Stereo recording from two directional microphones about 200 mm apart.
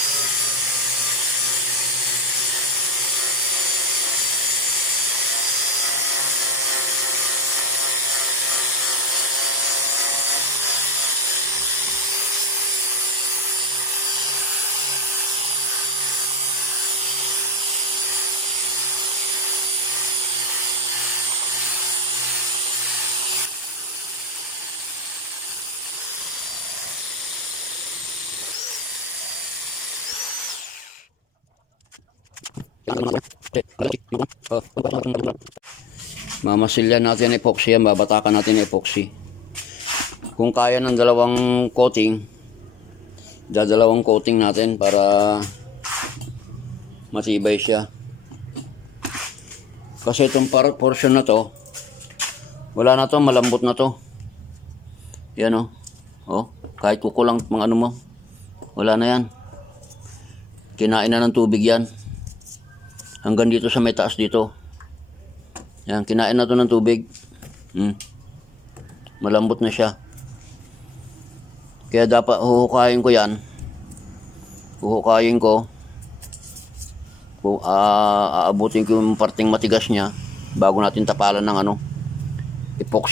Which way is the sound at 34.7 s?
20° left (ahead or behind).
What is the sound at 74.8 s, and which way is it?
Speech, centre (ahead or behind).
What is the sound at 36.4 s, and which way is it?
Speech, 55° left (ahead or behind).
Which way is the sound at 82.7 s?
10° left (ahead or behind).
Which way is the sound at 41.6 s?
5° left (ahead or behind).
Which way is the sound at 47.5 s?
20° right (ahead or behind).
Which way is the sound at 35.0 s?
10° left (ahead or behind).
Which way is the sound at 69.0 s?
5° left (ahead or behind).